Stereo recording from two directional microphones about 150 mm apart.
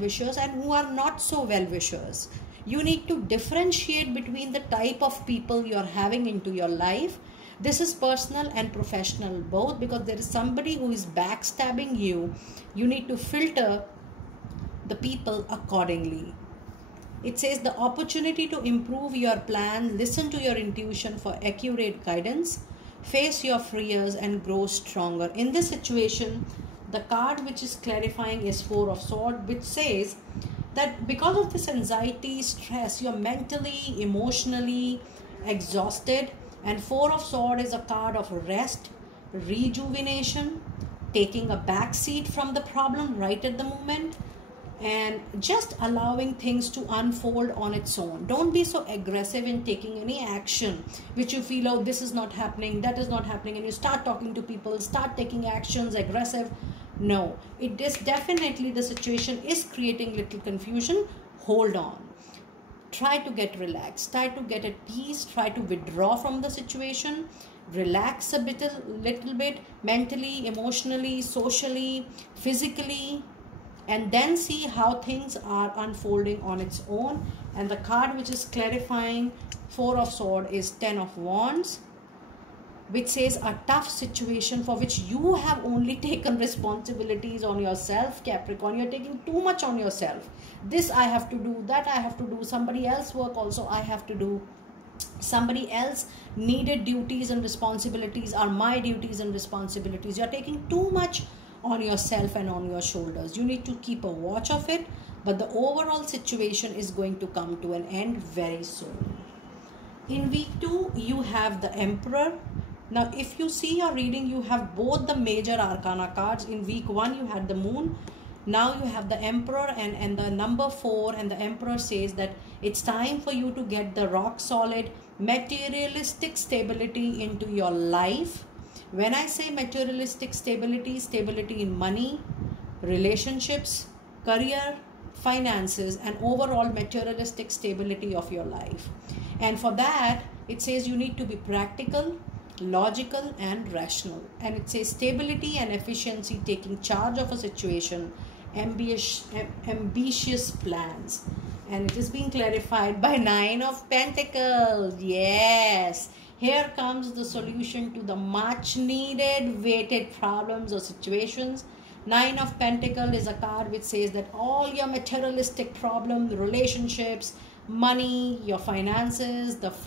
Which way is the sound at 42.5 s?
55° right (ahead or behind).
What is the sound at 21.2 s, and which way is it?
A woman's voice, 55° right (ahead or behind).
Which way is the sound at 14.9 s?
60° right (ahead or behind).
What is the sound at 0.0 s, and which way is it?
A woman's voice, 60° right (ahead or behind).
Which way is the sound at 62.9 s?
55° right (ahead or behind).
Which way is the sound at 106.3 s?
60° right (ahead or behind).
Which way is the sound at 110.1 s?
45° right (ahead or behind).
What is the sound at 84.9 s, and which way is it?
A woman's voice, 55° right (ahead or behind).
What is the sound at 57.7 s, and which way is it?
A woman's voice, 50° right (ahead or behind).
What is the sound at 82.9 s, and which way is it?
A woman's voice, 60° right (ahead or behind).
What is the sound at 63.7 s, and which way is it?
A woman's voice, 60° right (ahead or behind).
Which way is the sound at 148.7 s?
50° right (ahead or behind).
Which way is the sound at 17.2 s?
55° right (ahead or behind).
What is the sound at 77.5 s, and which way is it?
A woman's voice, 50° right (ahead or behind).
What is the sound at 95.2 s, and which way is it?
A woman's voice, 55° right (ahead or behind).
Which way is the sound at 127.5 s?
55° right (ahead or behind).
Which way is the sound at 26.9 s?
50° right (ahead or behind).